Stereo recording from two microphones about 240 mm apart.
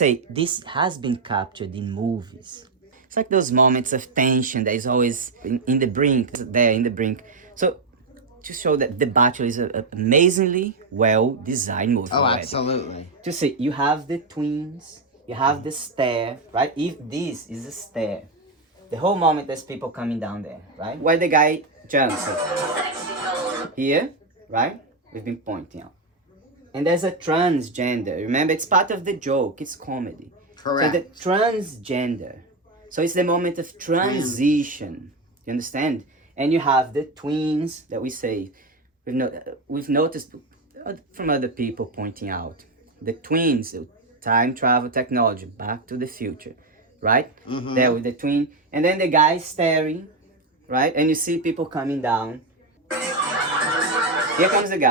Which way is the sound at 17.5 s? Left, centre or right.
Centre.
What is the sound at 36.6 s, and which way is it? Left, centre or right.
Speech, centre.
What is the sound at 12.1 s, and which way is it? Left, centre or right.
Speech, left.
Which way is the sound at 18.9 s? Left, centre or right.
Right.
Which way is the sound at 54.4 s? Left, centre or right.
Right.